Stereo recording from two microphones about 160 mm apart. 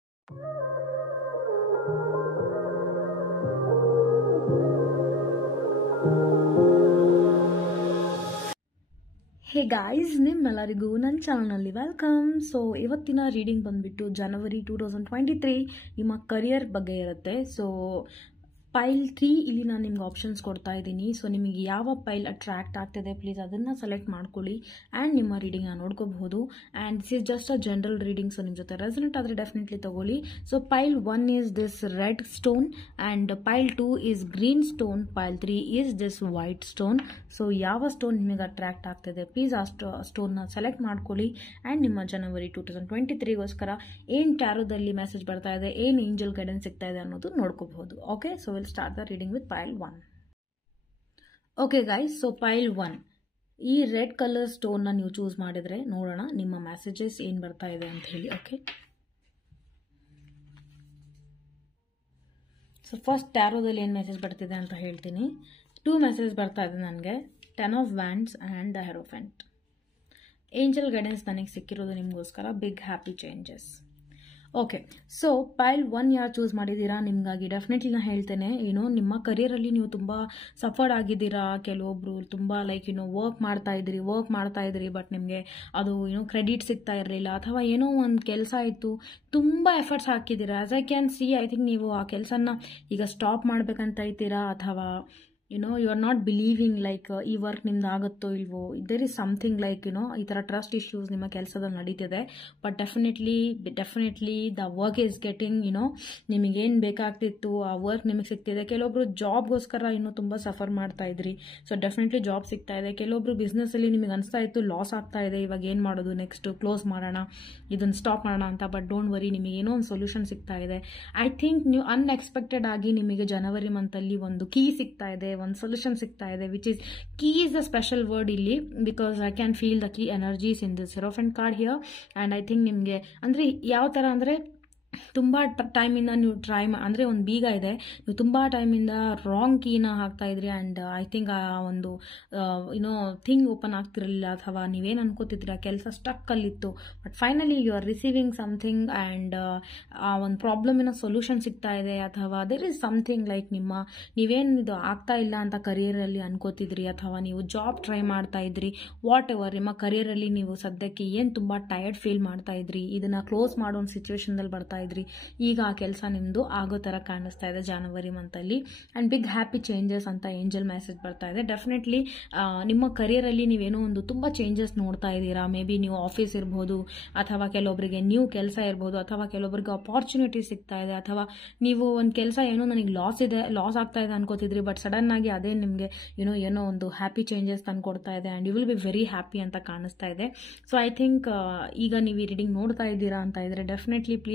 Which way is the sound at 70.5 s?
45° left (ahead or behind).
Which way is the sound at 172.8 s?
35° left (ahead or behind).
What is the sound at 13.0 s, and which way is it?
A woman's voice, 35° left (ahead or behind).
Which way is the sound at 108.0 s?
35° left (ahead or behind).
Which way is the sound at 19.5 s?
15° left (ahead or behind).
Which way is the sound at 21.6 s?
30° left (ahead or behind).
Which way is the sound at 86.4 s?
35° left (ahead or behind).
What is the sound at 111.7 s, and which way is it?
Speech, 35° left (ahead or behind).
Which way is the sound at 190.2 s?
45° left (ahead or behind).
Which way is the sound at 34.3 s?
30° left (ahead or behind).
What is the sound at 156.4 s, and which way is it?
Speech, 30° left (ahead or behind).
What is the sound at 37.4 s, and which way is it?
A woman's voice, 15° left (ahead or behind).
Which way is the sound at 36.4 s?
30° left (ahead or behind).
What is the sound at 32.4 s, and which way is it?
A woman's voice, 35° left (ahead or behind).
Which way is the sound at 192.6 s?
20° left (ahead or behind).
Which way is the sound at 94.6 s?
30° left (ahead or behind).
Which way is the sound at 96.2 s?
20° left (ahead or behind).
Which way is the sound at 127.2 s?
35° left (ahead or behind).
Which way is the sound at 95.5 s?
40° left (ahead or behind).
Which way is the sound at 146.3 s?
35° left (ahead or behind).